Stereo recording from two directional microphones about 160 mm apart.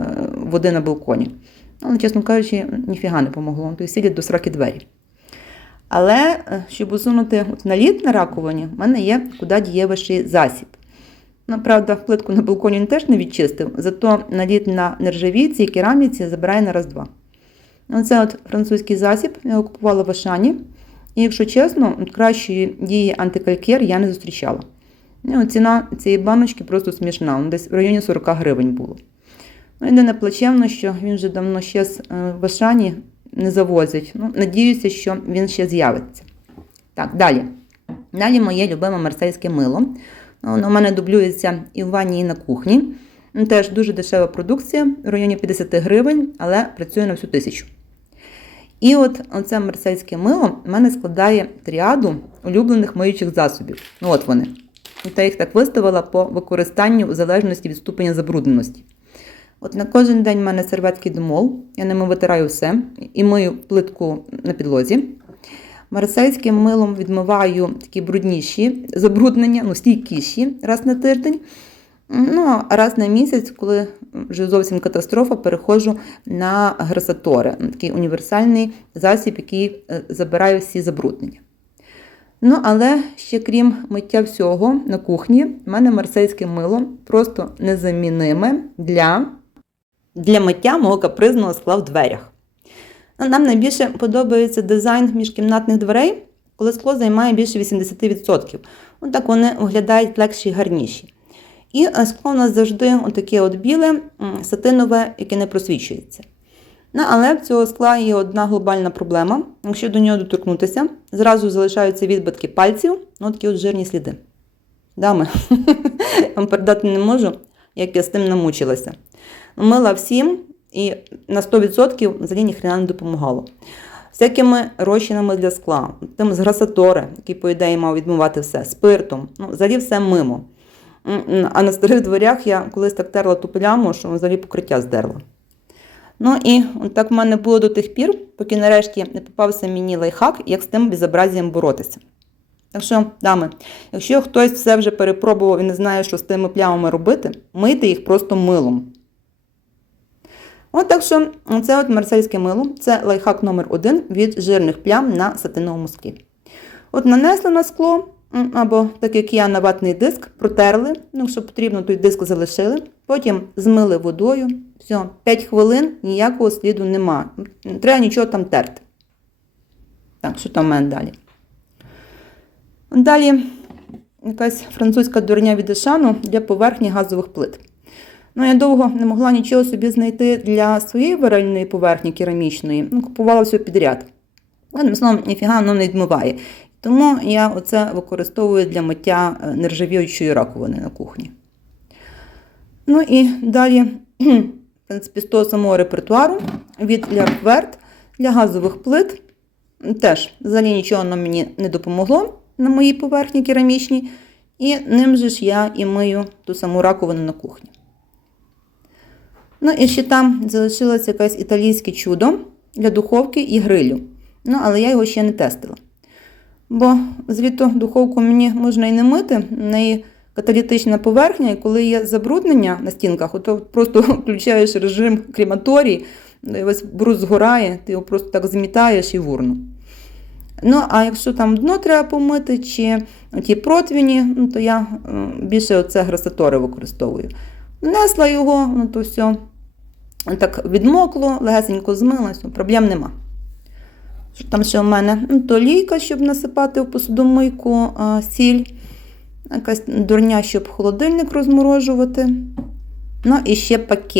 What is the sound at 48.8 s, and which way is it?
Speech, 10° left (ahead or behind).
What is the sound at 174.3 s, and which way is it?
A woman's voice, 10° left (ahead or behind).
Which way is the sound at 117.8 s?
5° left (ahead or behind).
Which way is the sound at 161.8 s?
15° left (ahead or behind).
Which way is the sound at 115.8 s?
Centre (ahead or behind).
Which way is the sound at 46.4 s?
10° left (ahead or behind).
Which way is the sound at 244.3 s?
10° left (ahead or behind).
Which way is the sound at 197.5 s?
10° left (ahead or behind).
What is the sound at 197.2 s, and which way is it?
Speech, centre (ahead or behind).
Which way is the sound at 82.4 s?
15° left (ahead or behind).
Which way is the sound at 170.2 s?
5° left (ahead or behind).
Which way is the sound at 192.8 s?
15° left (ahead or behind).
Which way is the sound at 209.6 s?
15° left (ahead or behind).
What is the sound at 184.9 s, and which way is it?
Speech, 10° left (ahead or behind).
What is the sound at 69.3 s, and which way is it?
Speech, 15° left (ahead or behind).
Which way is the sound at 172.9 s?
10° left (ahead or behind).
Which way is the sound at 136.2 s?
5° left (ahead or behind).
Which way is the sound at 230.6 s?
15° left (ahead or behind).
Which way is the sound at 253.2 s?
10° left (ahead or behind).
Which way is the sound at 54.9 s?
Centre (ahead or behind).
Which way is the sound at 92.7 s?
5° left (ahead or behind).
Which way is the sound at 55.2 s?
15° left (ahead or behind).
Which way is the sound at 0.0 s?
10° left (ahead or behind).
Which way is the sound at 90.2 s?
5° left (ahead or behind).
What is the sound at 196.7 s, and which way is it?
Speech, 15° left (ahead or behind).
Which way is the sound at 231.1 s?
10° left (ahead or behind).